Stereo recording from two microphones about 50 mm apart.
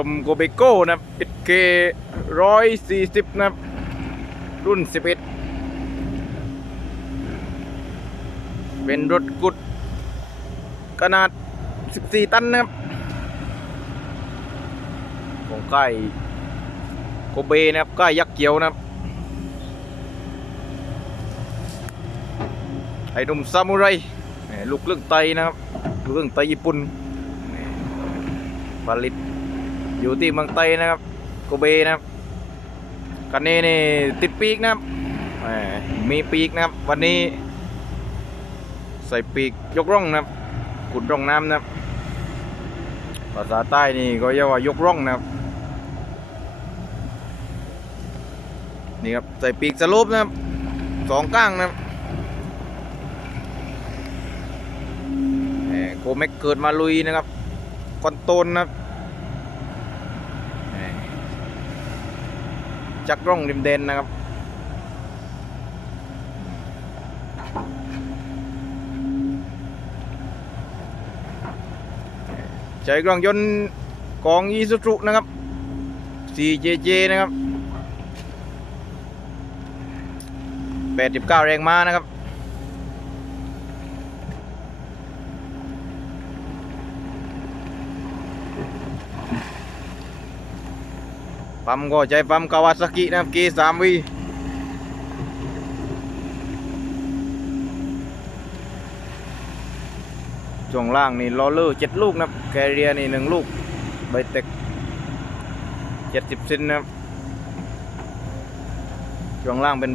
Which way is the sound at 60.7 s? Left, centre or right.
Left.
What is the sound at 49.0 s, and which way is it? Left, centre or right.
Speech, centre.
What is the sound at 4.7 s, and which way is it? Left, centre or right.
Speech, left.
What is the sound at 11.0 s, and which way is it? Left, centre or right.
Speech, left.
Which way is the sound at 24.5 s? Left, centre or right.
Centre.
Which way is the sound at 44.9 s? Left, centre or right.
Centre.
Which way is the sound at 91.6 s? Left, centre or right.
Centre.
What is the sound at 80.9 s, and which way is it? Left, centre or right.
Speech, centre.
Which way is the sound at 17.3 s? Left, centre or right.
Centre.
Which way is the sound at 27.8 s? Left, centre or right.
Centre.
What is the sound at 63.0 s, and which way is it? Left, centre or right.
Speech, left.